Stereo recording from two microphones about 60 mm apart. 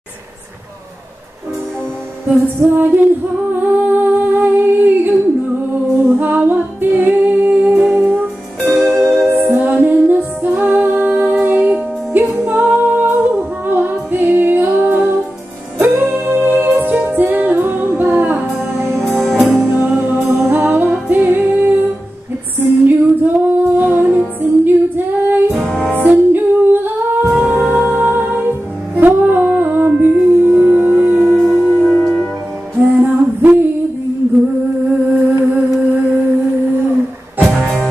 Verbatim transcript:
Birds flying high, you know how I feel. Sun in the sky, you know how I feel. Breeze drifting on by, you know how I feel. It's a new dawn, it's a new day, it's a new life for me. And I'm feeling good.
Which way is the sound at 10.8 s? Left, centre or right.
Right.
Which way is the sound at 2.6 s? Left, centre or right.
Right.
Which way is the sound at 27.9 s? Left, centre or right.
Right.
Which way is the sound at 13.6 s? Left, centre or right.
Right.